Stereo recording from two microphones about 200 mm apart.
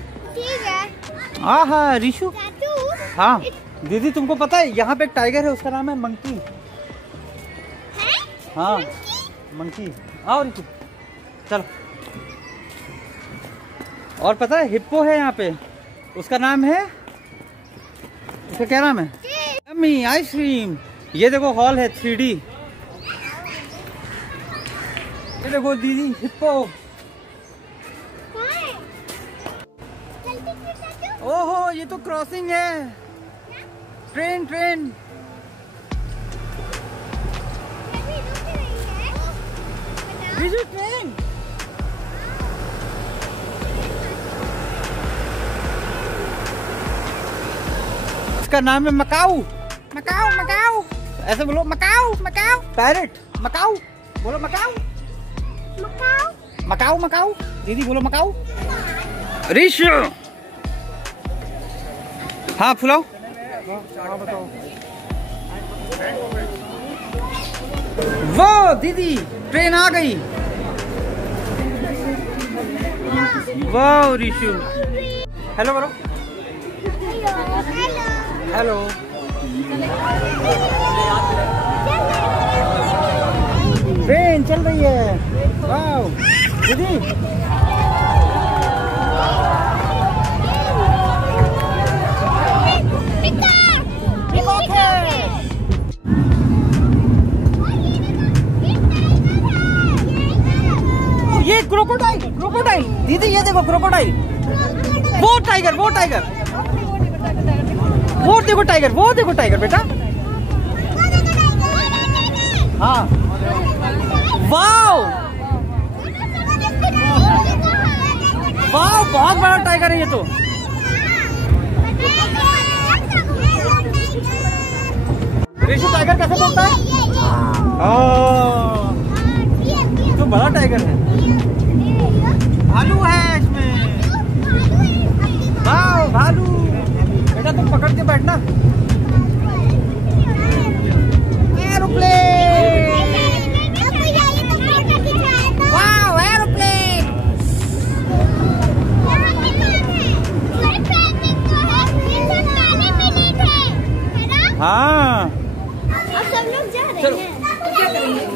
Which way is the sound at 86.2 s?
40° left (ahead or behind).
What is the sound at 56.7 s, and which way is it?
Speech, 20° right (ahead or behind).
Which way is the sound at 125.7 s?
20° left (ahead or behind).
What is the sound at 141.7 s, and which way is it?
Vehicle, 5° left (ahead or behind).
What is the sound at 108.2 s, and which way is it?
Speech, 5° left (ahead or behind).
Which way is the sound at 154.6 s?
20° right (ahead or behind).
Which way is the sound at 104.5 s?
25° left (ahead or behind).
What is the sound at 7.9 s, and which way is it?
Music, 25° right (ahead or behind).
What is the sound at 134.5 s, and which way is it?
Music, 15° left (ahead or behind).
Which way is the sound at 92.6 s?
30° left (ahead or behind).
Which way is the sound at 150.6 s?
20° left (ahead or behind).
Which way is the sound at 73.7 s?
Centre (ahead or behind).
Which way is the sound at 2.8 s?
5° right (ahead or behind).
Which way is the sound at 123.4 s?
30° left (ahead or behind).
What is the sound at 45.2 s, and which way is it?
Vehicle, centre (ahead or behind).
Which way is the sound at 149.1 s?
50° left (ahead or behind).